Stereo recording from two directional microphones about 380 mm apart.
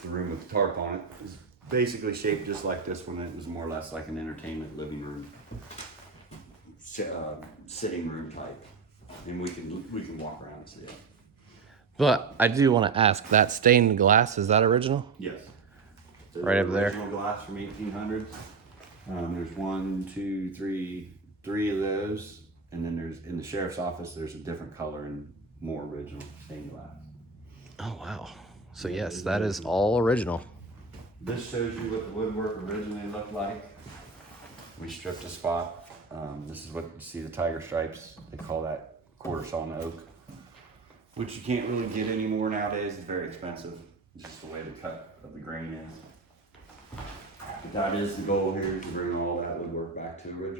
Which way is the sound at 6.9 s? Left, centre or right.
Centre.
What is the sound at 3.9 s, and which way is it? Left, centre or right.
Speech, centre.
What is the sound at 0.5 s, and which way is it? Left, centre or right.
Speech, right.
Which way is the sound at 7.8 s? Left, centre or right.
Centre.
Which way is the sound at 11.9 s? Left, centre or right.
Centre.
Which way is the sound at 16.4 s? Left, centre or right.
Centre.